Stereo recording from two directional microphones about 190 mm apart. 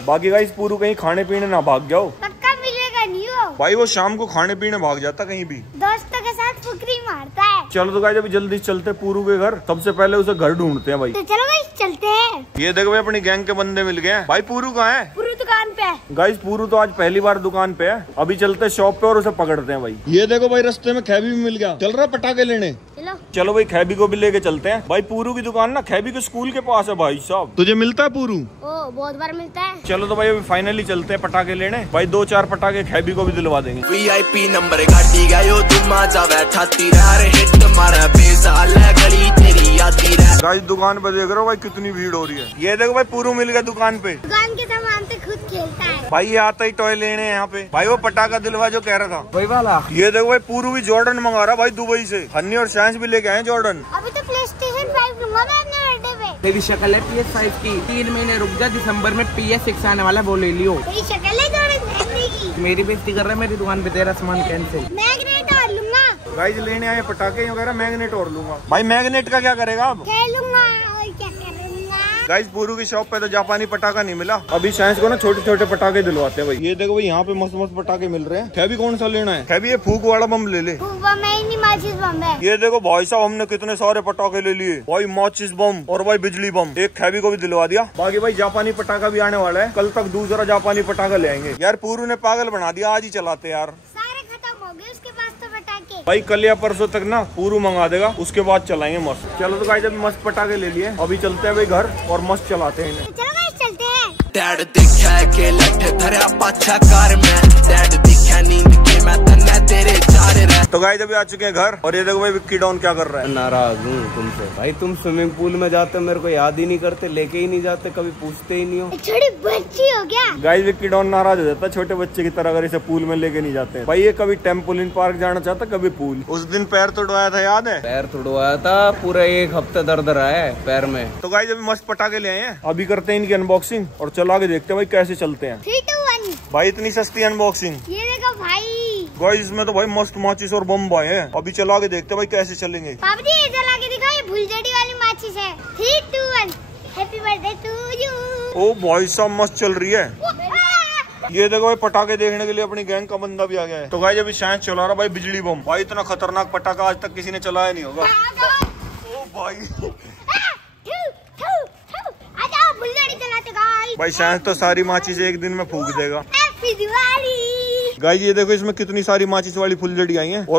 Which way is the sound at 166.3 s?
Centre (ahead or behind).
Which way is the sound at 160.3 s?
5° left (ahead or behind).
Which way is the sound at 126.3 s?
20° left (ahead or behind).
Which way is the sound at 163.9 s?
15° left (ahead or behind).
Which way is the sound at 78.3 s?
20° right (ahead or behind).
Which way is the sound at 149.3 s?
15° left (ahead or behind).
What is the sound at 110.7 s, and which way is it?
Speech, 15° left (ahead or behind).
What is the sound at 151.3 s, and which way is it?
A man's voice, 10° left (ahead or behind).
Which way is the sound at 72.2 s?
10° left (ahead or behind).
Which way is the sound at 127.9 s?
5° left (ahead or behind).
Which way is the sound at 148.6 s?
10° left (ahead or behind).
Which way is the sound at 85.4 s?
10° left (ahead or behind).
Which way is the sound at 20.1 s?
Centre (ahead or behind).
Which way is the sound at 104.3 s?
Centre (ahead or behind).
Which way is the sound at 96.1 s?
Centre (ahead or behind).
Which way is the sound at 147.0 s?
5° left (ahead or behind).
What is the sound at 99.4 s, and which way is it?
Speech, 10° left (ahead or behind).